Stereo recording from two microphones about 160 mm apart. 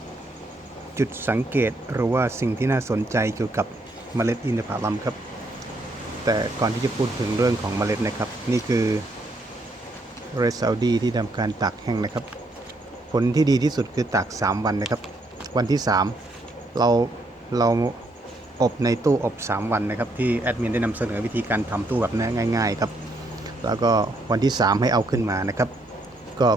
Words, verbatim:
จุดสังเกตหรือว่าสิ่งที่น่าสนใจเกี่ยวกับเมล็ดอินทผลัมครับแต่ก่อนที่จะพูดถึงเรื่องของเมล็ดนะครับนี่คือเรดซาวดี้ที่ทำการตากแห้งนะครับผลที่ดีที่สุดคือตากสามวันนะครับวันที่สามเราเราอบในตู้อบสามวันนะครับที่แอดมินได้นำเสนอวิธีการทำตู้แบบนี้ง่ายๆครับแล้วก็วันที่สามให้เอาขึ้นมานะครับก็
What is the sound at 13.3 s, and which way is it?
Speech, 25° right (ahead or behind).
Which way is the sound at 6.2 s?
25° right (ahead or behind).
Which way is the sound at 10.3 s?
20° right (ahead or behind).